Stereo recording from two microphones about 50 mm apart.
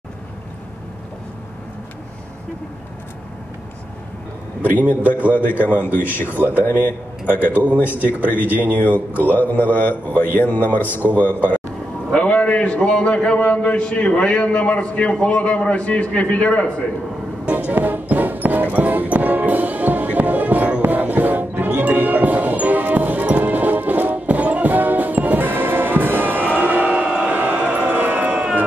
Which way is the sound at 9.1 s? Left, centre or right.
Left.